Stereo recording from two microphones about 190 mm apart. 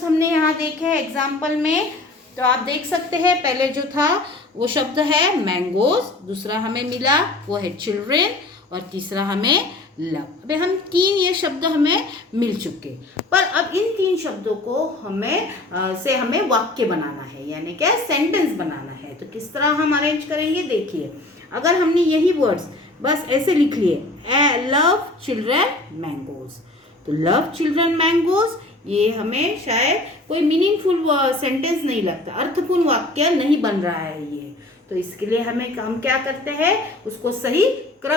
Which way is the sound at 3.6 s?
20° right (ahead or behind).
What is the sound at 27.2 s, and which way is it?
A woman's voice, 30° right (ahead or behind).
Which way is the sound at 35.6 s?
10° right (ahead or behind).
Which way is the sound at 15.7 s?
15° right (ahead or behind).